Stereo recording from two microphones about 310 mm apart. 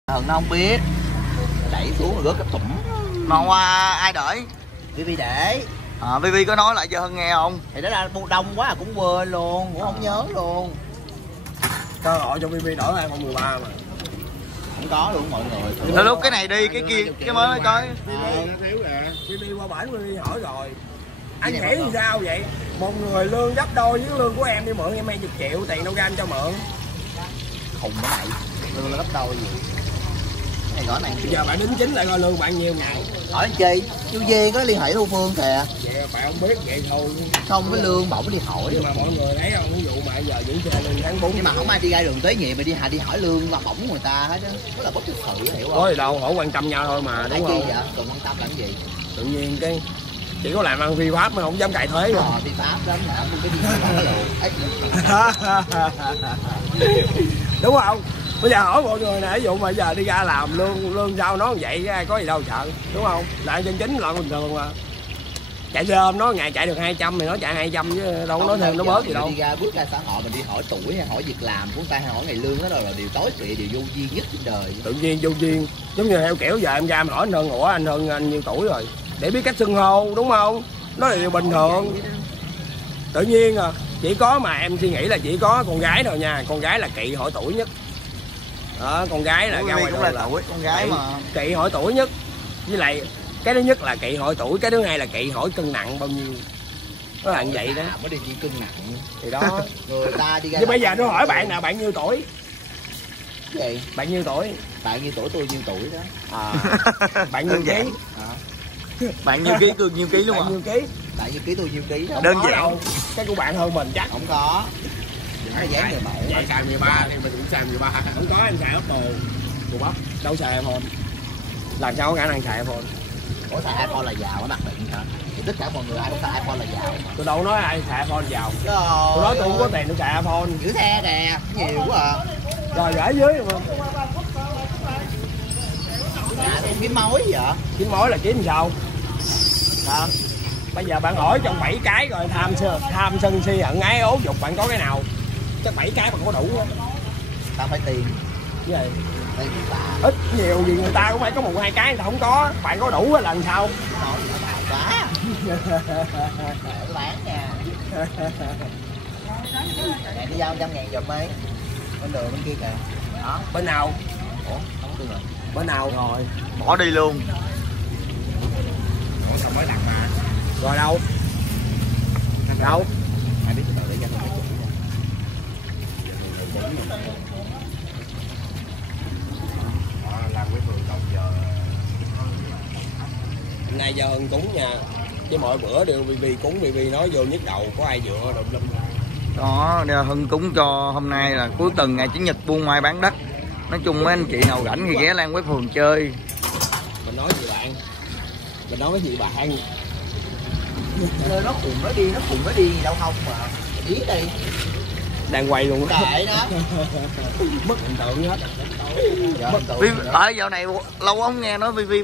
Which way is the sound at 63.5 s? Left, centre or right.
Centre.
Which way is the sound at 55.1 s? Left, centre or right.
Centre.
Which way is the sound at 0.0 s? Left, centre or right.
Centre.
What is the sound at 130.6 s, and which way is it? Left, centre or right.
Speech, right.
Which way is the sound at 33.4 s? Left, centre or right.
Centre.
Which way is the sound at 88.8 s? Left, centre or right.
Centre.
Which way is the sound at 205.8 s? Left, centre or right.
Right.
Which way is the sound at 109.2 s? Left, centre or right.
Centre.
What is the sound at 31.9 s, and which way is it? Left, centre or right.
Speech, centre.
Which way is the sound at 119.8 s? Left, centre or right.
Centre.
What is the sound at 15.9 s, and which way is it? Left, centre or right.
Speech, centre.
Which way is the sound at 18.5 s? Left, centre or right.
Left.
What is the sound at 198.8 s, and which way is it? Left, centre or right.
Speech, centre.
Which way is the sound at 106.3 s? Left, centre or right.
Centre.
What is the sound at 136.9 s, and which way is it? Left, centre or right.
Speech, right.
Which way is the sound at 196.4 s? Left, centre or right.
Centre.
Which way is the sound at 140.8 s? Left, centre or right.
Centre.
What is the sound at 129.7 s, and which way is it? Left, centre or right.
Speech, centre.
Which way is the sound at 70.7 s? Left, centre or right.
Right.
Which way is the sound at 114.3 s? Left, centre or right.
Right.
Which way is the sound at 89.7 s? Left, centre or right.
Centre.